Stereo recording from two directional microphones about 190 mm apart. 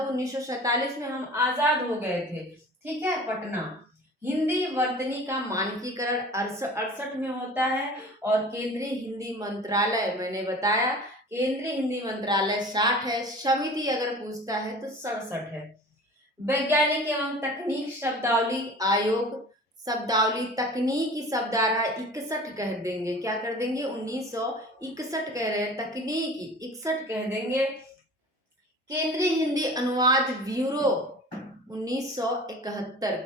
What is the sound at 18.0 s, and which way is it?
A woman's voice, 15° right (ahead or behind).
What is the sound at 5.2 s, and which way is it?
A woman's voice, 15° right (ahead or behind).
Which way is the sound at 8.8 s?
20° right (ahead or behind).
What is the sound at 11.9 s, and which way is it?
A woman's voice, 20° right (ahead or behind).